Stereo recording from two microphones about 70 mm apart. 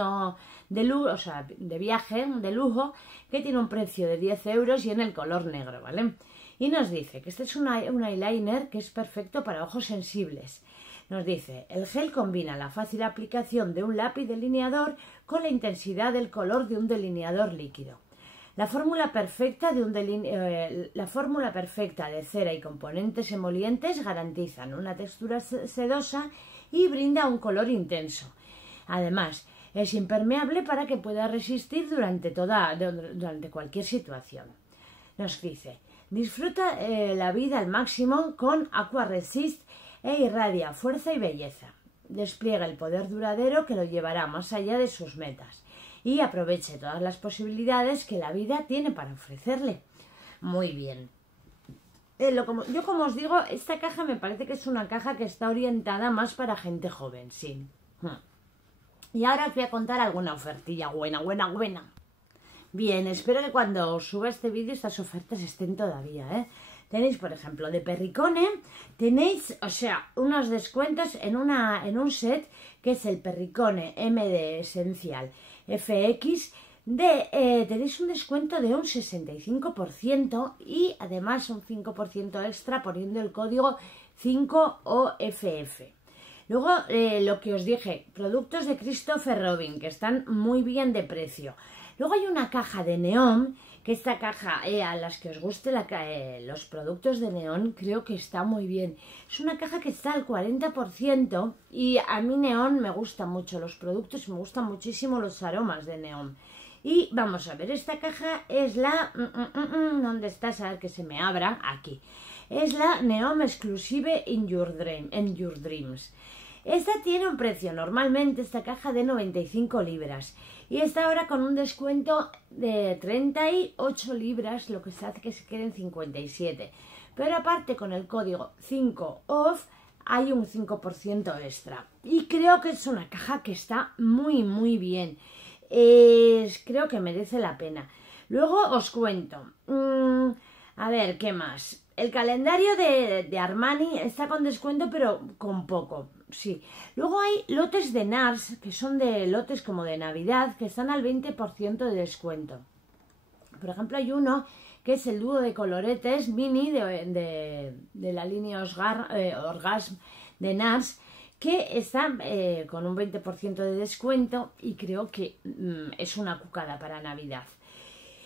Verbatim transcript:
de lujo, o sea, de viaje, de lujo, que tiene un precio de diez euros y en el color negro, ¿vale? Y nos dice que este es una, un eyeliner que es perfecto para ojos sensibles. Nos dice, el gel combina la fácil aplicación de un lápiz delineador con la intensidad del color de un delineador líquido. La fórmula perfecta de un deline eh, la fórmula perfecta de cera y componentes emolientes garantizan una textura sedosa y brinda un color intenso. Además, es impermeable para que pueda resistir durante, toda, durante cualquier situación. Nos dice, disfruta eh, la vida al máximo con Aqua Resist e irradia fuerza y belleza. Despliega el poder duradero que lo llevará más allá de sus metas y aproveche todas las posibilidades que la vida tiene para ofrecerle. Muy bien. Eh, lo, como, yo como os digo, esta caja me parece que es una caja que está orientada más para gente joven, sí. Hmm. Y ahora os voy a contar alguna ofertilla buena, buena, buena. Bien, espero que cuando suba este vídeo estas ofertas estén todavía, ¿eh? Tenéis, por ejemplo, de Perricone, tenéis, o sea, unos descuentos en, una, en un set que es el Perricone M D Esencial F X, de, eh, tenéis un descuento de un sesenta y cinco por ciento y además un cinco por ciento extra poniendo el código cinco O F F. Luego, eh, lo que os dije, productos de Christopher Robin, que están muy bien de precio. Luego hay una caja de neón, que esta caja, eh, a las que os guste la, eh, los productos de neón, creo que está muy bien. Es una caja que está al cuarenta por ciento y a mí neón me gustan mucho los productos, me gustan muchísimo los aromas de neón. Y vamos a ver, esta caja es la... Mm, mm, mm, ¿dónde está? A ver que se me abra. Aquí. Es la Neon Exclusive in Your, Dream, in Your Dreams. Esta tiene un precio normalmente, esta caja, de noventa y cinco libras. Y está ahora con un descuento de treinta y ocho libras, lo que se hace que se queden cincuenta y siete. Pero aparte, con el código cinco off hay un cinco por ciento extra. Y creo que es una caja que está muy, muy bien. Es, creo que merece la pena. Luego os cuento. Mmm, a ver, ¿qué más? El calendario de, de Armani está con descuento, pero con poco. Sí. Luego hay lotes de Nars, que son de lotes como de Navidad, que están al veinte por ciento de descuento. Por ejemplo, hay uno que es el dúo de coloretes mini de, de, de la línea Osgar, eh, Orgasm de Nars, que está eh, con un veinte por ciento de descuento y creo que mm, es una cucada para Navidad.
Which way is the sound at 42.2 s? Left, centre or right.
Left.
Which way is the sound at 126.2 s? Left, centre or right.
Left.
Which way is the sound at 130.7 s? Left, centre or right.
Left.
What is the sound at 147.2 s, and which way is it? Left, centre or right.
Speech, centre.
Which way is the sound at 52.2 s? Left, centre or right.
Left.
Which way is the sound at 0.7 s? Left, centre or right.
Left.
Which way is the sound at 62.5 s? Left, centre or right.
Left.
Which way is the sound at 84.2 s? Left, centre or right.
Left.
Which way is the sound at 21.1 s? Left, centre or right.
Left.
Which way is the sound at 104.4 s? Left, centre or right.
Left.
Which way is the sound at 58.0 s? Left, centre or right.
Left.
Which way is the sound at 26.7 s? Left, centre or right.
Left.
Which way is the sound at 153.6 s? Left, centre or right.
Left.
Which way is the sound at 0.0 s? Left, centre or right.
Left.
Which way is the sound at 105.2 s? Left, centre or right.
Left.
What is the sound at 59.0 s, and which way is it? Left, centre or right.
Speech, left.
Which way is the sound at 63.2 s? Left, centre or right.
Left.